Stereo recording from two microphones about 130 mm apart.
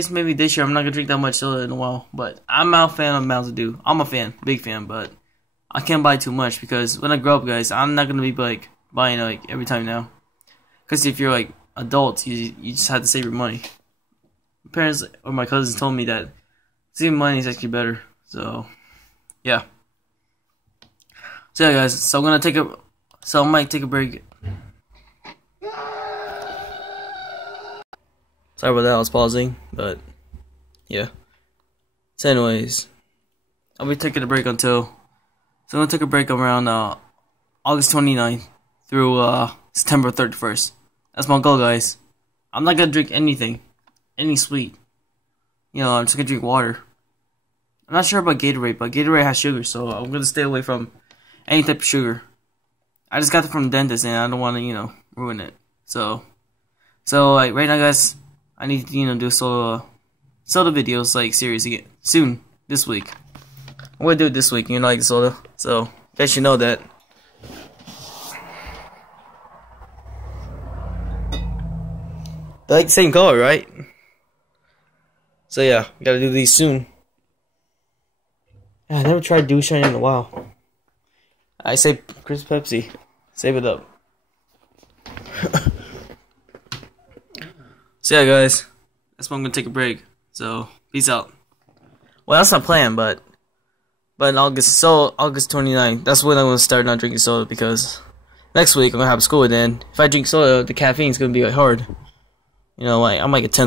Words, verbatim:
Maybe this year I'm not gonna drink that much soda in a while, but I'm a fan of Mountain Dew. I'm a fan, big fan, but I can't buy too much because when I grow up, guys, I'm not gonna be like buying like every time now. Because if you're like adults, you you just have to save your money. My parents or my cousins told me that saving money is actually better. So yeah. So yeah, guys. So I'm gonna take a so I might take a break. Sorry about that, I was pausing, but yeah. So anyways, I'll be taking a break until, so I'm going to take a break around uh, August twenty-ninth through uh, September thirty-first. That's my goal, guys. I'm not going to drink anything, any sweet. You know, I'm just going to drink water. I'm not sure about Gatorade, but Gatorade has sugar, so I'm going to stay away from any type of sugar. I just got it from the dentist, and I don't want to, you know, ruin it. So, so like right now, guys, I need to, you know, do soda, soda videos, like, series again, soon, this week. I'm gonna do it this week, you know, like soda, so, you guys should know that. They're like the same color, right? So, yeah, gotta do these soon. I never tried Dew Shine in a while. I say Chris Pepsi, save it up. So yeah, guys, that's why I'm gonna take a break. So peace out. Well, that's my plan, but but in August, so August twenty-ninth, that's when I'm gonna start not drinking soda because next week I'm gonna have school. And then if I drink soda, the caffeine's gonna be like hard. You know, like I might get ten.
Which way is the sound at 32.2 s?
40° left (ahead or behind).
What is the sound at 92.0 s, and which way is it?
Speech, 15° left (ahead or behind).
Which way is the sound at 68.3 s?
10° left (ahead or behind).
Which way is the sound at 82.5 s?
90° left.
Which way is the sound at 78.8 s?
65° left (ahead or behind).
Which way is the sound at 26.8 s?
45° left (ahead or behind).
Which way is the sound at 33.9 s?
20° left (ahead or behind).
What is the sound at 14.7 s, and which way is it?
Speech, 20° left (ahead or behind).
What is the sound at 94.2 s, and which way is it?
Speech, 20° left (ahead or behind).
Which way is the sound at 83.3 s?
85° left.